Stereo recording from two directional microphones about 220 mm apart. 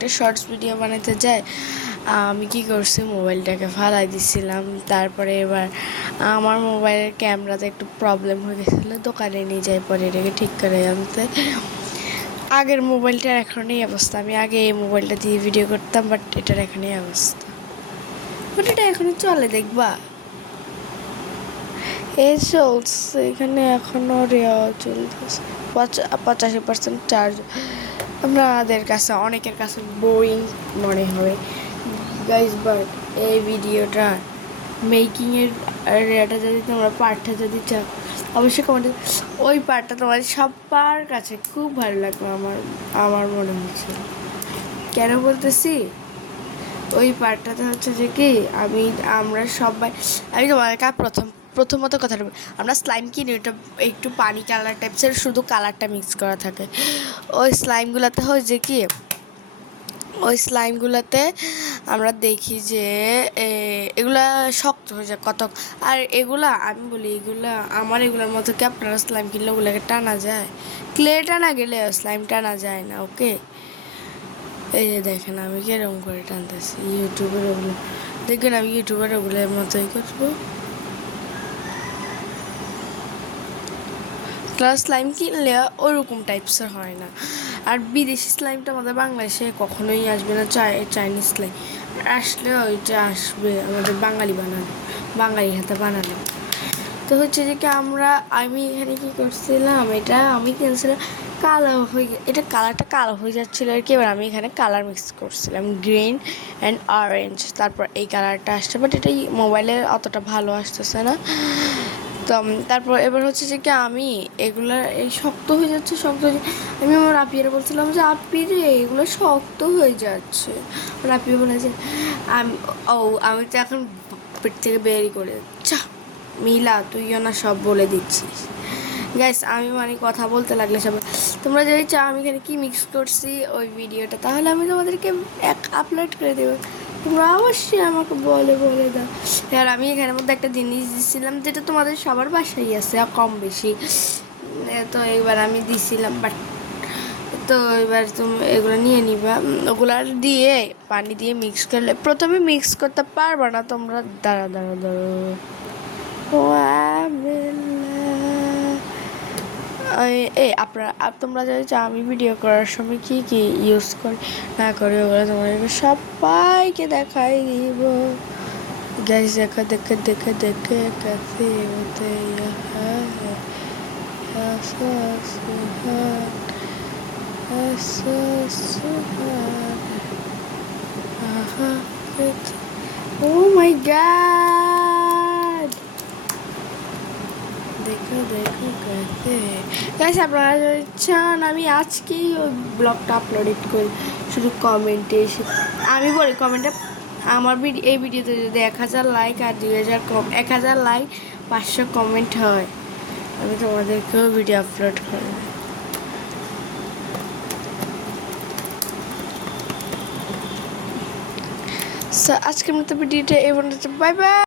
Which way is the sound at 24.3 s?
35° left (ahead or behind).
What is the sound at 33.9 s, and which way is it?
Speech, 55° left (ahead or behind).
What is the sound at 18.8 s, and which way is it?
Speech, 40° left (ahead or behind).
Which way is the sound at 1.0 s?
40° left (ahead or behind).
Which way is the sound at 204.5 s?
40° left (ahead or behind).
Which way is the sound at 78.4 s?
50° left (ahead or behind).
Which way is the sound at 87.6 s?
50° left (ahead or behind).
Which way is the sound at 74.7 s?
55° left (ahead or behind).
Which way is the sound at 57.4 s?
50° left (ahead or behind).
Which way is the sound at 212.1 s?
35° left (ahead or behind).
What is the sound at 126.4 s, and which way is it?
Speech, 50° left (ahead or behind).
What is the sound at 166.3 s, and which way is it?
A woman's voice, 35° left (ahead or behind).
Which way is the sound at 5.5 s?
40° left (ahead or behind).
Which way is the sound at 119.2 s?
45° left (ahead or behind).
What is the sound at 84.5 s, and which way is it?
A woman's voice, 45° left (ahead or behind).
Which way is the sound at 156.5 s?
35° left (ahead or behind).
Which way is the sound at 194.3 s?
30° left (ahead or behind).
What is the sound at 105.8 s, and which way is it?
A woman's voice, 40° left (ahead or behind).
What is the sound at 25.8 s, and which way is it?
A woman's voice, 35° left (ahead or behind).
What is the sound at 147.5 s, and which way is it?
A woman's voice, 45° left (ahead or behind).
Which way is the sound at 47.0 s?
45° left (ahead or behind).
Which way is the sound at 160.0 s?
35° left (ahead or behind).